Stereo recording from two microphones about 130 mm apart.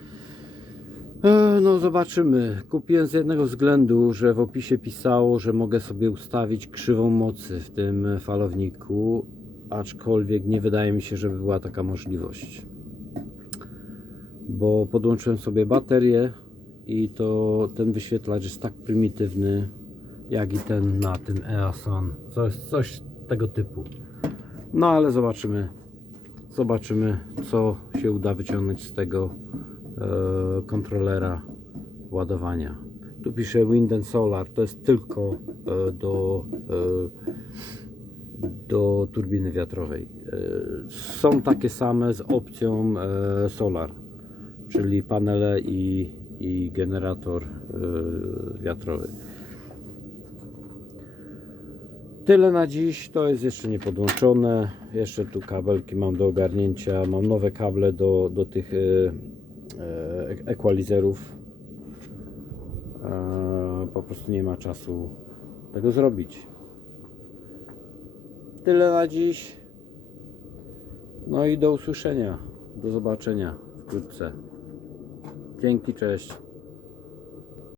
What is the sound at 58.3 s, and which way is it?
Speech, 20° right (ahead or behind).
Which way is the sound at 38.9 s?
20° right (ahead or behind).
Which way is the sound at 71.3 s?
25° right (ahead or behind).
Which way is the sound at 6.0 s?
25° right (ahead or behind).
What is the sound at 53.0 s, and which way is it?
Speech, 30° right (ahead or behind).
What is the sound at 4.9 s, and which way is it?
Speech, 15° right (ahead or behind).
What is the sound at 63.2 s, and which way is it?
Speech, 25° right (ahead or behind).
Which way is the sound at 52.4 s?
5° right (ahead or behind).